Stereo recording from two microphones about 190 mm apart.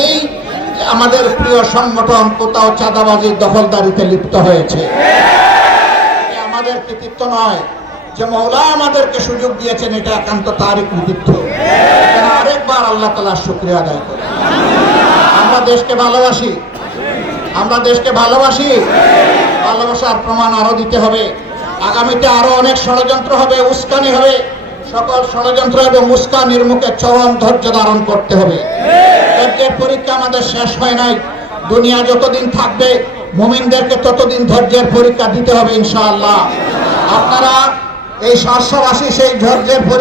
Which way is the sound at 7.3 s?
35° right (ahead or behind).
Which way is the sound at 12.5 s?
30° right (ahead or behind).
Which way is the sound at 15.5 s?
30° right (ahead or behind).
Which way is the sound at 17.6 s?
25° right (ahead or behind).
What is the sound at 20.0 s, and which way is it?
A man's voice, 30° right (ahead or behind).